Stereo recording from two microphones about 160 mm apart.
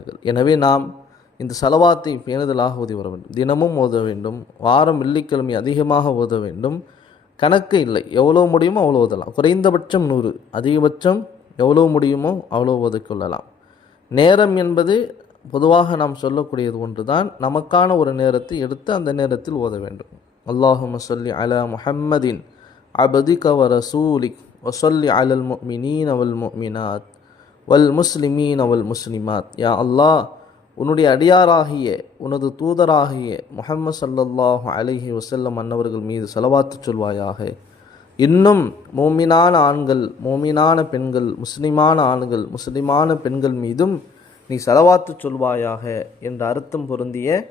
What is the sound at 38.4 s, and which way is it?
A man's voice, 15° left (ahead or behind).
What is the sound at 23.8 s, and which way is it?
A man's voice, 25° left (ahead or behind).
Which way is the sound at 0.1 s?
30° left (ahead or behind).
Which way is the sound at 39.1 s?
25° left (ahead or behind).